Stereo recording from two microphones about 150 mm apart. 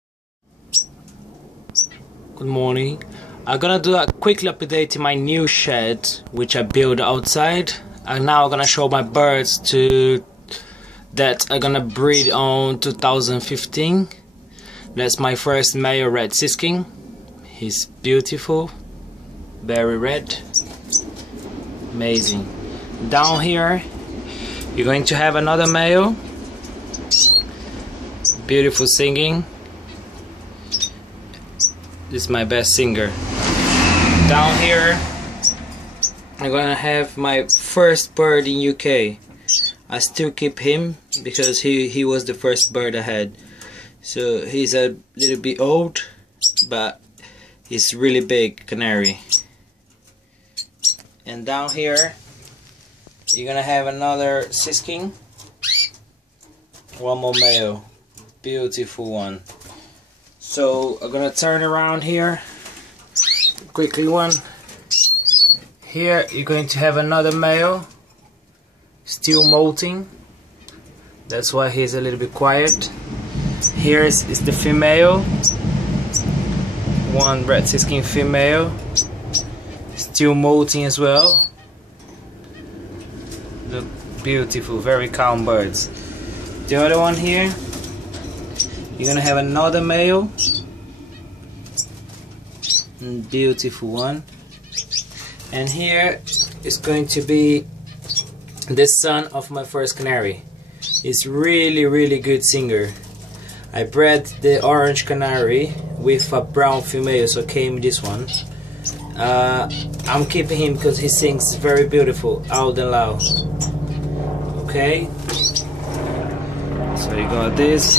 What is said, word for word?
Good morning. I'm gonna do a quick update in my new shed which I built outside, and now I'm gonna show my birds to that I'm gonna breed on two thousand fifteen. That's my first male red siskin. He's beautiful, very red, amazing. Down here you're going to have another male, beautiful singing. This is my best singer. Down here I'm gonna have my first bird in U K. I still keep him because he, he was the first bird I had. So he's a little bit old, but he's really big canary. And down here you're gonna have another siskin. One more male. Beautiful one. So I'm gonna turn around here quickly. One here you're going to have another male still molting. That's why he's a little bit quiet. Here is, is the female, one red siskin female, still molting as well. Look, beautiful, very calm birds. The other one here, you're gonna have another male, and beautiful one. And here is going to be the son of my first canary. He's really really good singer. I bred the orange canary with a brown female, so came this one. Uh, I'm keeping him because he sings very beautiful, out and loud. Okay, so you got this.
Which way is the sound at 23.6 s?
10° left (ahead or behind).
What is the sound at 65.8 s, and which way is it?
Speech, 25° right (ahead or behind).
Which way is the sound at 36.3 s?
10° left (ahead or behind).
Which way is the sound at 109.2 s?
10° right (ahead or behind).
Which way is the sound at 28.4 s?
5° left (ahead or behind).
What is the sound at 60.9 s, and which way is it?
Speech, 25° left (ahead or behind).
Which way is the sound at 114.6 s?
15° right (ahead or behind).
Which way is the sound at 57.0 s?
10° left (ahead or behind).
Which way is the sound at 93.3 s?
20° right (ahead or behind).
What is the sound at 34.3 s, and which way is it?
Speech, 5° left (ahead or behind).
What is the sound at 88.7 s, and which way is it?
Speech, 20° right (ahead or behind).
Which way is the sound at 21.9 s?
10° left (ahead or behind).